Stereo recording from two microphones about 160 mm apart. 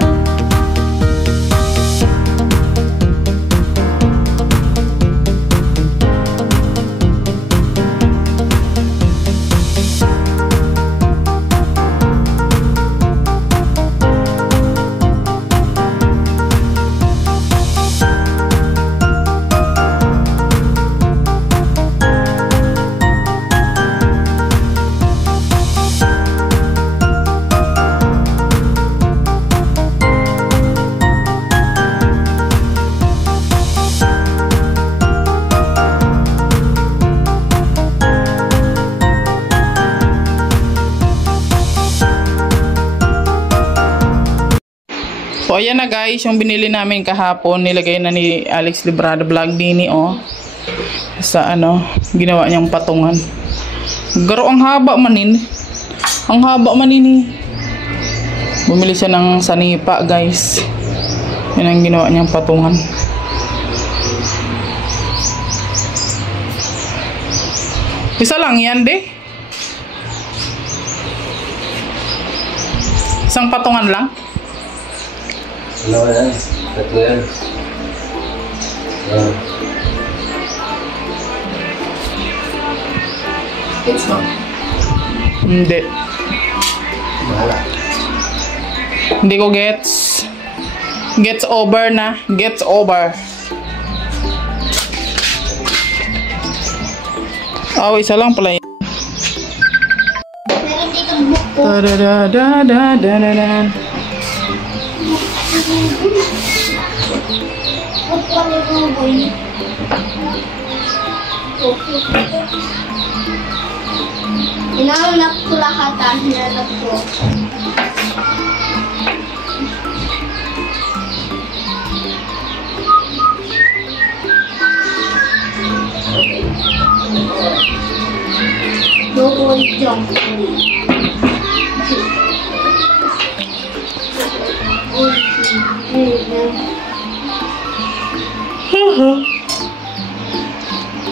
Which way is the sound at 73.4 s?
20° left (ahead or behind).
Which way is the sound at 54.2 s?
10° left (ahead or behind).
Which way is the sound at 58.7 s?
30° left (ahead or behind).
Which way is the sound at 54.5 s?
20° left (ahead or behind).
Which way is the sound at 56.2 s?
40° left (ahead or behind).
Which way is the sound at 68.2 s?
20° left (ahead or behind).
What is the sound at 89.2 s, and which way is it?
Speech, 10° left (ahead or behind).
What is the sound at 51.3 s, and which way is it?
A man's voice, 5° left (ahead or behind).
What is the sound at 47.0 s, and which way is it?
A man's voice, centre (ahead or behind).